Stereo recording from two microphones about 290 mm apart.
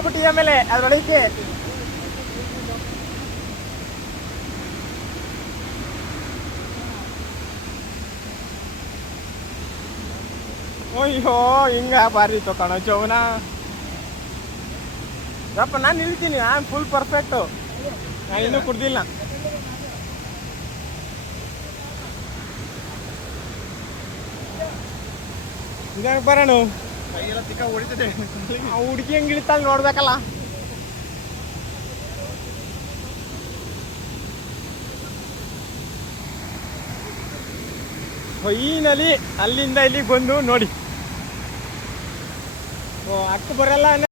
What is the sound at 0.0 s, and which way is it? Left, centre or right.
Speech, centre.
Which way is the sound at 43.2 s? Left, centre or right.
Left.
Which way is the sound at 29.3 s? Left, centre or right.
Centre.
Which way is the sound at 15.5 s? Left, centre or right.
Centre.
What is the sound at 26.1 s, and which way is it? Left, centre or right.
Speech, left.